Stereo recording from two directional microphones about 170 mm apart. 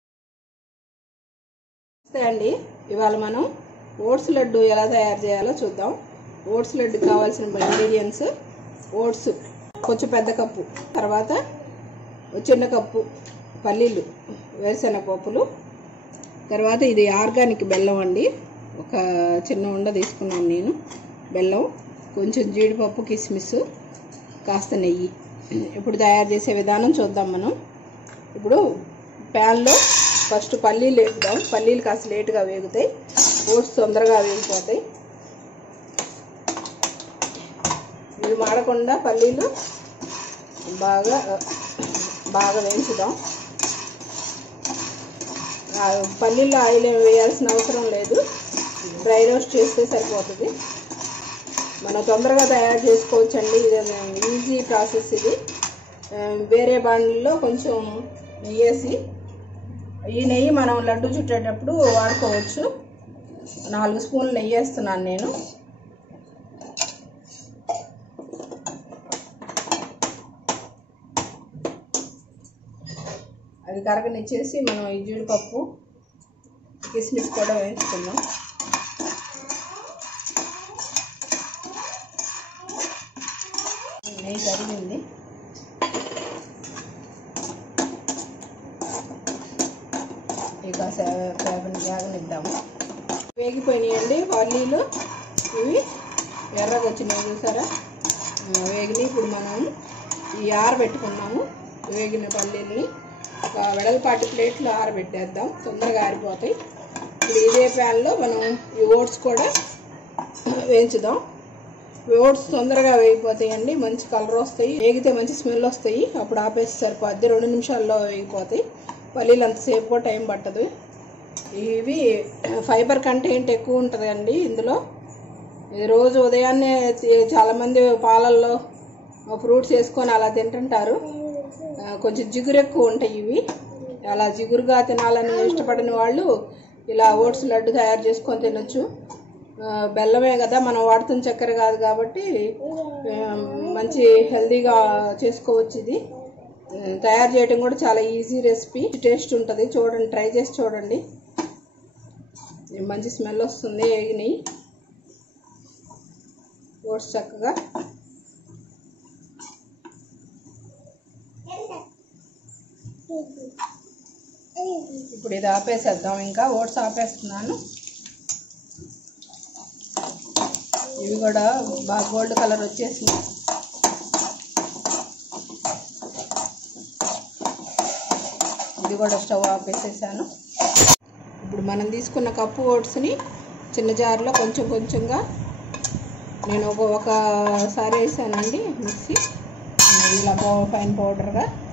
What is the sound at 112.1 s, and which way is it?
A woman's voice, 50° left (ahead or behind).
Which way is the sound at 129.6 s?
35° left (ahead or behind).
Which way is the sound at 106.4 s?
50° left (ahead or behind).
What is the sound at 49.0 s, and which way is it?
Speech, 30° left (ahead or behind).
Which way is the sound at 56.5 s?
30° left (ahead or behind).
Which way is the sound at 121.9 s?
5° left (ahead or behind).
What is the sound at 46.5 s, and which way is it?
Speech, 30° left (ahead or behind).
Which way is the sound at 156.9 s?
35° left (ahead or behind).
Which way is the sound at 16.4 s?
50° left (ahead or behind).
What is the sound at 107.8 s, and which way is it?
Speech, 55° left (ahead or behind).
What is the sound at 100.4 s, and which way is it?
A woman's voice, 40° left (ahead or behind).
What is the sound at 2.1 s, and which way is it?
A woman's voice, 35° left (ahead or behind).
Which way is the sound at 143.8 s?
35° left (ahead or behind).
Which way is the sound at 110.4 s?
45° left (ahead or behind).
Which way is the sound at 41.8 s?
30° left (ahead or behind).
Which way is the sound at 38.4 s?
30° left (ahead or behind).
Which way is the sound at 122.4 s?
30° left (ahead or behind).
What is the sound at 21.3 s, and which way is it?
Speech, 60° left (ahead or behind).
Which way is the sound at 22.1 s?
70° left (ahead or behind).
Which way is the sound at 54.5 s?
25° left (ahead or behind).